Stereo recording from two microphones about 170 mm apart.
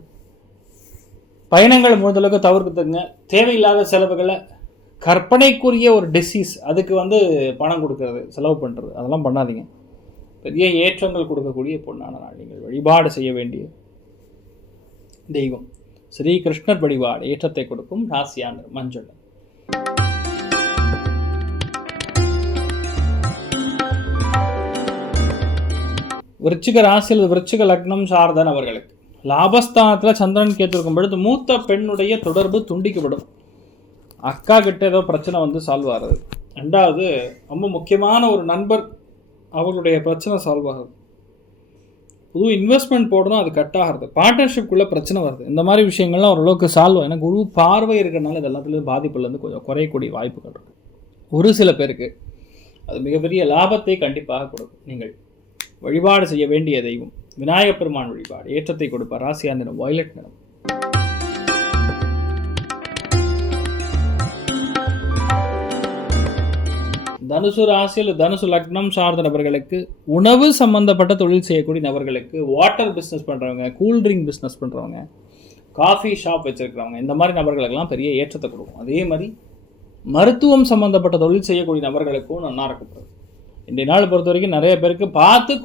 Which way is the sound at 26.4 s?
30° left (ahead or behind).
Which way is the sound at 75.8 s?
45° left (ahead or behind).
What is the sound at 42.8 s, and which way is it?
Speech, 50° left (ahead or behind).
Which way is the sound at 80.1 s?
30° left (ahead or behind).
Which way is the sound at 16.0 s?
35° left (ahead or behind).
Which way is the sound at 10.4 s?
40° left (ahead or behind).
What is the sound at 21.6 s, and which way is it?
Music, centre (ahead or behind).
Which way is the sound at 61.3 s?
Centre (ahead or behind).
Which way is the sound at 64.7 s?
Centre (ahead or behind).